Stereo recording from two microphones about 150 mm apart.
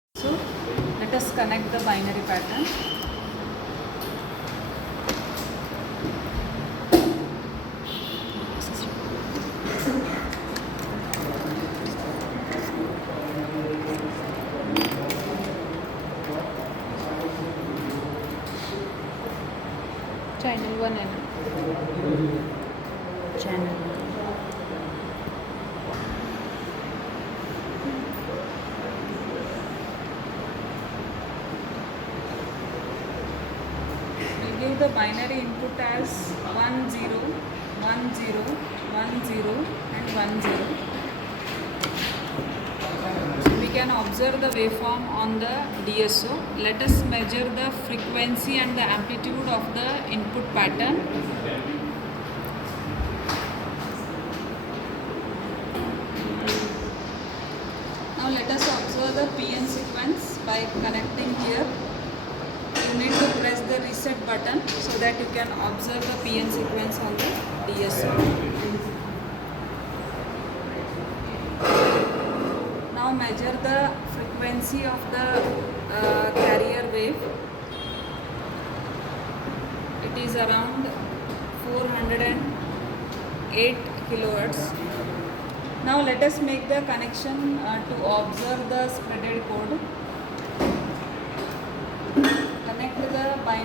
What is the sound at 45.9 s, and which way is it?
Speech, 70° right (ahead or behind).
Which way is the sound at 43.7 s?
90° right.